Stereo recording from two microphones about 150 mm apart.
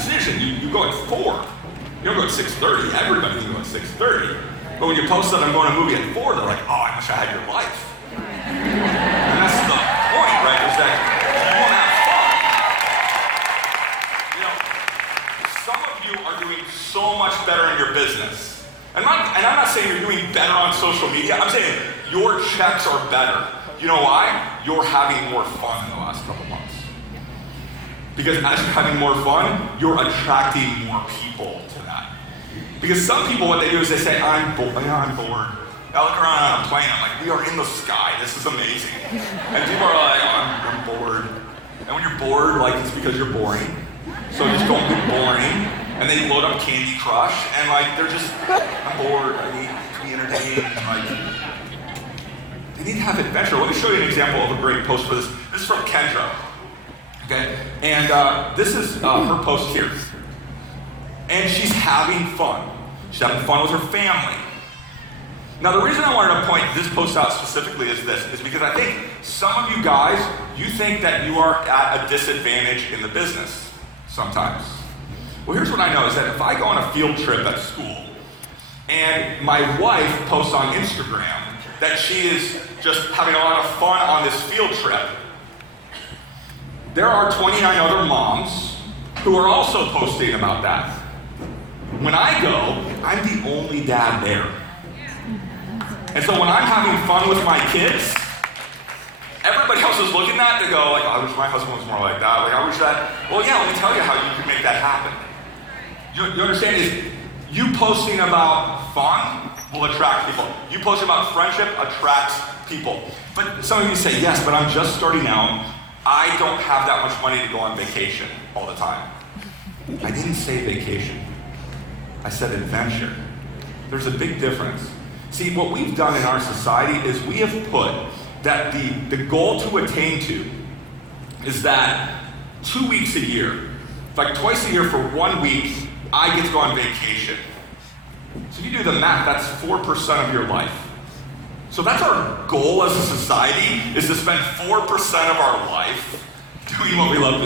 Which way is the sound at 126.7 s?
25° right (ahead or behind).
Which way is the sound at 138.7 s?
25° right (ahead or behind).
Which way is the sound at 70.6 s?
25° right (ahead or behind).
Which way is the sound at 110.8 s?
25° right (ahead or behind).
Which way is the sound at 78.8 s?
25° right (ahead or behind).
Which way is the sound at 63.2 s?
25° right (ahead or behind).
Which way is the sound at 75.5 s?
25° right (ahead or behind).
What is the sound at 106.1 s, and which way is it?
A man's voice, 25° right (ahead or behind).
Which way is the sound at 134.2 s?
25° right (ahead or behind).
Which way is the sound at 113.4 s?
25° right (ahead or behind).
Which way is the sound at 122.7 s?
25° right (ahead or behind).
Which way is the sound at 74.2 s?
25° right (ahead or behind).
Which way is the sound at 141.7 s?
25° right (ahead or behind).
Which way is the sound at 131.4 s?
25° right (ahead or behind).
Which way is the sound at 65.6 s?
25° right (ahead or behind).